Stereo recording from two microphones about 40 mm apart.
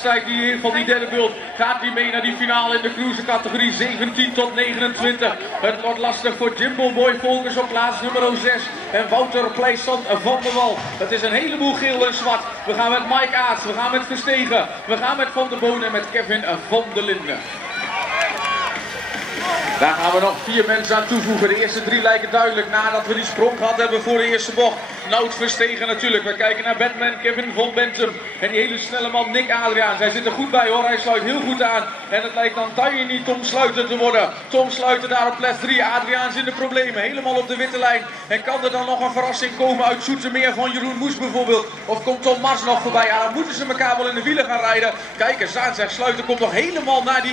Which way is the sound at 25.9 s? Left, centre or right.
Left.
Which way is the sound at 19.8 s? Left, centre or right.
Centre.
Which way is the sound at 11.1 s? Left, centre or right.
Left.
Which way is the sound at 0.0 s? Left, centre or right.
Left.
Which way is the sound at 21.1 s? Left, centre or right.
Right.